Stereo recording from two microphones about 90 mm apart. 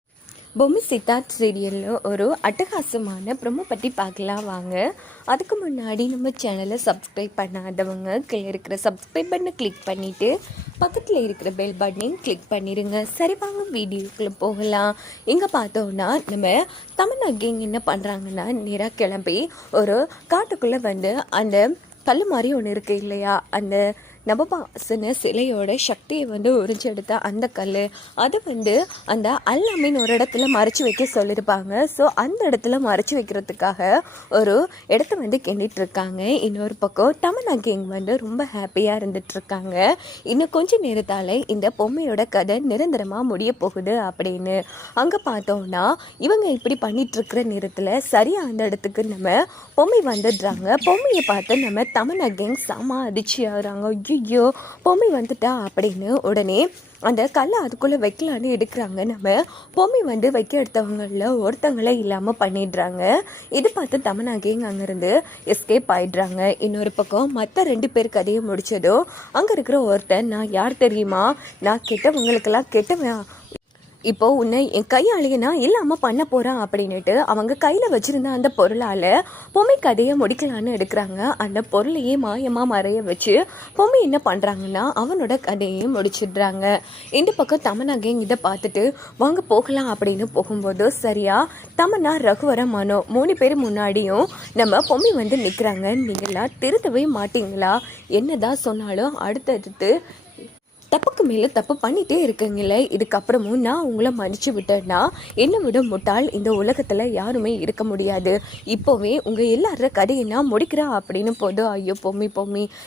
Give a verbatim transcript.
பொம்மி சித்தார்த் சீரியலில் ஒரு அட்டகாசமான ப்ரோமோ பற்றி பார்க்கலாம் வாங்க. அதுக்கு முன்னாடி நம்ம சேனலை சப்ஸ்கிரைப் பண்ணாதவங்க கீழே இருக்கிற சப்ஸ்கிரைப் பட்டனை கிளிக் பண்ணிவிட்டு பக்கத்தில் இருக்கிற பெல் பட்டனையும் கிளிக் பண்ணிடுங்க. சரி வாங்க வீடியோக்குள்ளே போகலாம். இங்கே பார்த்தோன்னா நம்ம தமிழ் அகேங் என்ன பண்ணுறாங்கன்னா நேராக கிளம்பி ஒரு காட்டுக்குள்ளே வந்து அந்த கல் மாதிரி ஒன்று இருக்குது இல்லையா, அந்த நவபாசன சிலையோட சக்தியை வந்து உறிஞ்சி எடுத்த அந்த கல் அது வந்து அந்த அல்லாமின் ஒரு இடத்துல மறைச்சி வைக்க சொல்லியிருப்பாங்க. ஸோ அந்த இடத்துல மறைச்சி வைக்கிறதுக்காக ஒரு இடத்த வந்து கிண்டிட்டு இருக்காங்க. இன்னொரு பக்கம் தமிழ் அகேங் வந்து ரொம்ப ஹாப்பியாக இருந்துகிட்ருக்காங்க. இன்னும் கொஞ்சம் நேரத்தால் இந்த பொம்மையோட கதை நிரந்தரமாக முடிய போகுது அப்படின்னு. அங்கே பார்த்தோன்னா இவங்க இப்படி பண்ணிகிட்ருக்கிற நேரத்தில் சரியாக அந்த இடத்துக்கு நம்ம பொம்மை வந்துடுறாங்க. பொம்மையை பார்த்து நம்ம தமிழ் அகேங் செம அடிச்சு ஆகிறாங்க. ஐயோ பொம்மை வந்துட்டா அப்படின்னு உடனே அந்த கல்லை அதுக்குள்ளே வைக்கலான்னு எடுக்கிறாங்க. நம்ம பொம்மை வந்து வைக்க எடுத்தவங்களில் ஒருத்தங்களே இல்லாமல் பண்ணிடுறாங்க. இது பார்த்து தமிழ் அகேங் அங்கேருந்து எஸ்கேப் ஆகிடுறாங்க. இன்னொரு பக்கம் மற்ற ரெண்டு பேர் கதையை முடித்ததும் அங்கே இருக்கிற ஒருத்தன், நான் யார் தெரியுமா, நான் கெட்டவங்களுக்கெல்லாம் கெட்டவன், இப்போது உன்னை என் கையாலேயே நான் இல்லாமல் பண்ண போகிறேன் அப்படின்ட்டு அவங்க கையில் வச்சுருந்த அந்த பொருளால் பொம்மை கதையை முடிக்கலான்னு எடுக்கிறாங்க. அந்த பொருளையே மாயமாக மறைய வச்சு பொம்மை என்ன பண்ணுறாங்கன்னா அவனோட கதையை முடிச்சிடுறாங்க. இந்த பக்கம் தமிழ் அகேங் இதை பார்த்துட்டு வாங்க போகலாம் அப்படின்னு போகும்போது சரியாக தமன்னா, ரகுவர, மனோ மூணு பேர் முன்னாடியும் நம்ம பொம்மை வந்து நிற்கிறாங்க. நீங்களாம் திருத்தவே மாட்டிங்களா, என்னதான் சொன்னாலும் அடுத்தடுத்து தப்புக்கு மேலே தப்பு பண்ணிகிட்டே இருக்குங்களே, இதுக்கப்புறமும் நான் உங்களை மன்னிச்சு விட்டேன்னா என்னை விட முட்டாள் இந்த உலகத்தில் யாருமே இருக்க முடியாது. இப்போவே உங்கள் எல்லார கதையை நான் முடிக்கிறா அப்படின்னு போதும். ஐயோ பொம்மி பொம்மி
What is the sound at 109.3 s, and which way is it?
A woman's voice, 50° left (ahead or behind).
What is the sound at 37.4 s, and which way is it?
Speech, 35° left (ahead or behind).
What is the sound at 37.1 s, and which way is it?
Speech, 15° left (ahead or behind).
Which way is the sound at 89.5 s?
5° left (ahead or behind).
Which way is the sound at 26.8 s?
45° left (ahead or behind).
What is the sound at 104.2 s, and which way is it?
A woman's voice, 40° left (ahead or behind).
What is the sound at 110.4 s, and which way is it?
A woman's voice, 15° left (ahead or behind).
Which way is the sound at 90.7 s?
30° left (ahead or behind).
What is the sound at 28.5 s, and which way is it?
Speech, 70° left (ahead or behind).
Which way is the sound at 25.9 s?
70° left (ahead or behind).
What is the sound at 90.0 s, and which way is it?
A woman's voice, 30° left (ahead or behind).